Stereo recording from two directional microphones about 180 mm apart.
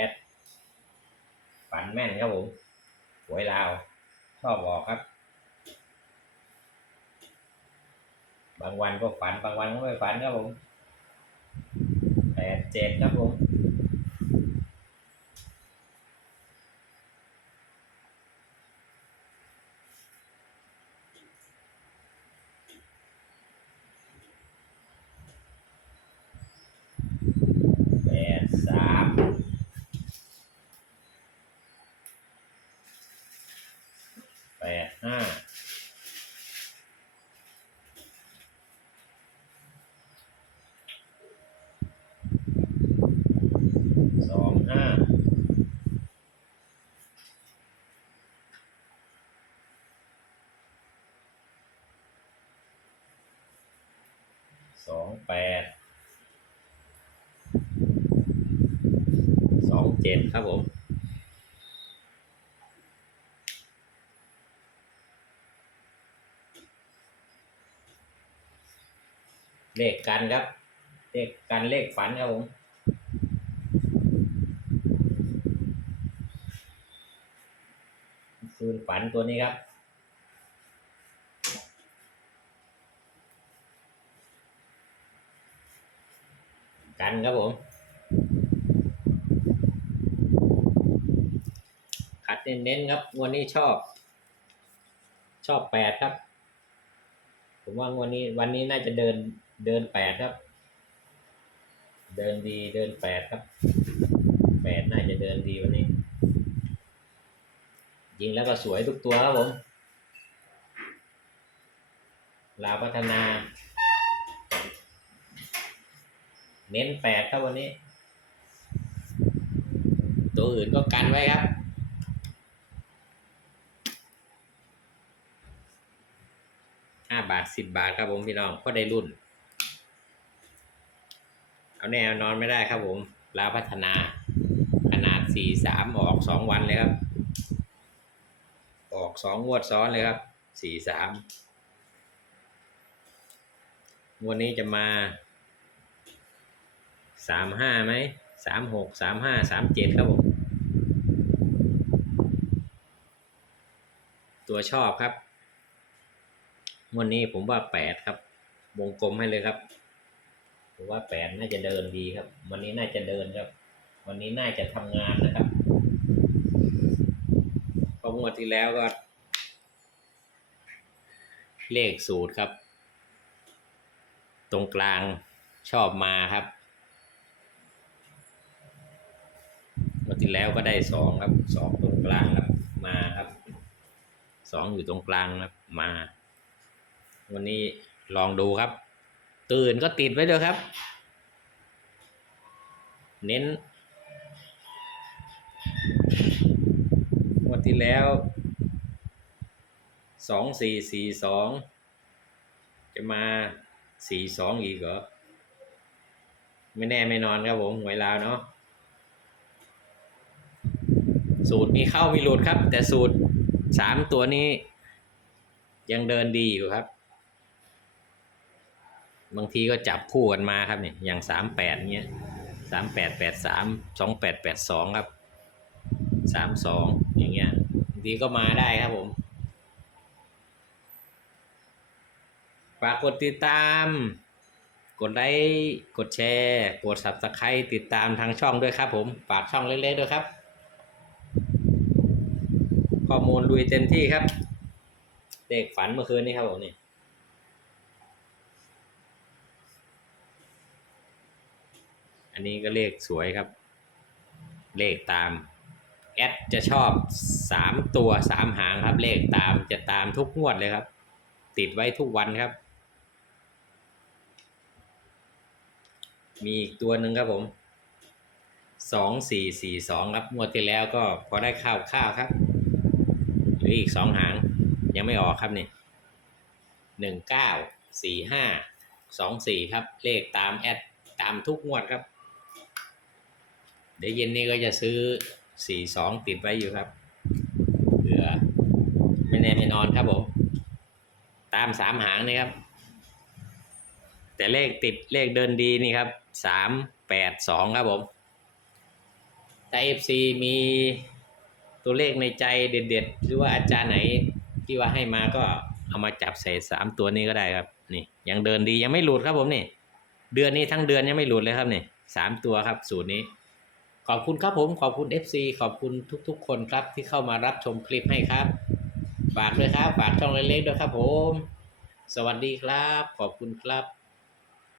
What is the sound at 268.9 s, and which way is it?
Speech, 50° left (ahead or behind).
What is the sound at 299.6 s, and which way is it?
Speech, 35° left (ahead or behind).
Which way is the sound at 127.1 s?
70° left (ahead or behind).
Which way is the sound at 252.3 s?
55° left (ahead or behind).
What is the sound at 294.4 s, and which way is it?
Speech, 60° left (ahead or behind).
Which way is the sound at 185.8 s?
65° left (ahead or behind).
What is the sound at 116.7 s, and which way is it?
Speech, 50° left (ahead or behind).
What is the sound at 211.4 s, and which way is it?
Speech, 40° left (ahead or behind).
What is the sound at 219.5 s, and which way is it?
Speech, 60° left (ahead or behind).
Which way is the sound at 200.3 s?
50° left (ahead or behind).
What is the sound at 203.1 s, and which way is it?
Speech, 45° left (ahead or behind).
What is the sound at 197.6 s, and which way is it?
Speech, 50° left (ahead or behind).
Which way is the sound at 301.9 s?
55° left (ahead or behind).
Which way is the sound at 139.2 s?
55° left (ahead or behind).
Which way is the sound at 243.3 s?
55° left (ahead or behind).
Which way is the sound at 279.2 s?
35° left (ahead or behind).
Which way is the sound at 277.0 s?
35° left (ahead or behind).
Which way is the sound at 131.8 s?
50° left (ahead or behind).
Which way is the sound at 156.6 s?
70° left (ahead or behind).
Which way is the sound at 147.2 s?
65° left (ahead or behind).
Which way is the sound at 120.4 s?
35° left (ahead or behind).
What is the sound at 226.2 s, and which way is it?
Speech, 50° left (ahead or behind).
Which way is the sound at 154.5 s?
60° left (ahead or behind).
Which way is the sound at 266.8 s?
55° left (ahead or behind).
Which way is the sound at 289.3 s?
40° left (ahead or behind).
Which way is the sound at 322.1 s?
40° left (ahead or behind).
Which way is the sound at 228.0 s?
35° left (ahead or behind).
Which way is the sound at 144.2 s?
50° left (ahead or behind).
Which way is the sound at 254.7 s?
55° left (ahead or behind).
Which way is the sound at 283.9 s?
45° left (ahead or behind).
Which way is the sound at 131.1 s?
5° left (ahead or behind).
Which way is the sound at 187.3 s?
45° left (ahead or behind).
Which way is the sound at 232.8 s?
60° left (ahead or behind).